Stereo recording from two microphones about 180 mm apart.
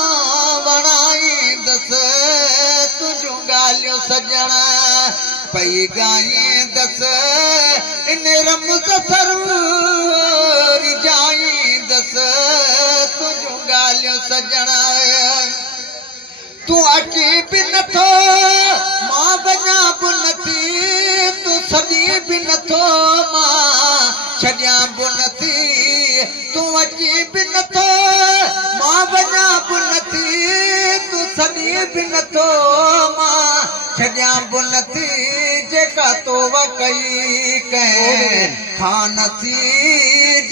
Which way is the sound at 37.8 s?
15° right (ahead or behind).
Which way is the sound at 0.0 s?
30° right (ahead or behind).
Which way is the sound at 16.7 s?
30° right (ahead or behind).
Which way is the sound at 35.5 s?
15° right (ahead or behind).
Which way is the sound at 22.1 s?
30° right (ahead or behind).